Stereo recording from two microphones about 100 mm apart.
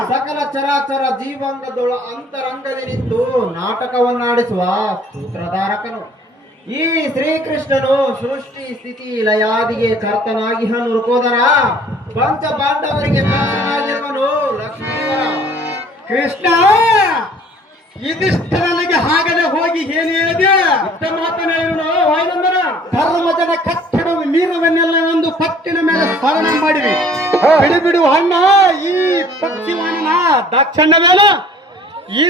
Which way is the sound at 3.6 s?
30° right (ahead or behind).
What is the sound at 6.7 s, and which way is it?
Speech, 35° right (ahead or behind).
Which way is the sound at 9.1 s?
40° right (ahead or behind).